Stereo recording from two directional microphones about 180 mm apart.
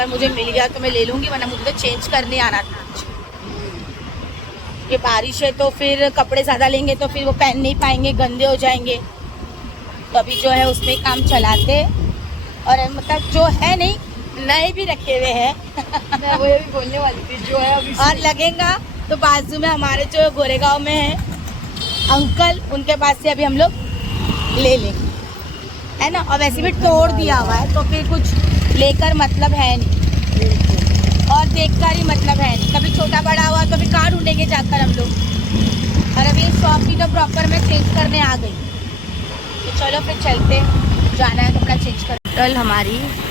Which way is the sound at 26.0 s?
Centre (ahead or behind).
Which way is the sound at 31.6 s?
Centre (ahead or behind).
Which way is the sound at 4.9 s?
Centre (ahead or behind).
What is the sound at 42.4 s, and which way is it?
Speech, 5° right (ahead or behind).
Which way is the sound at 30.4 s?
60° right (ahead or behind).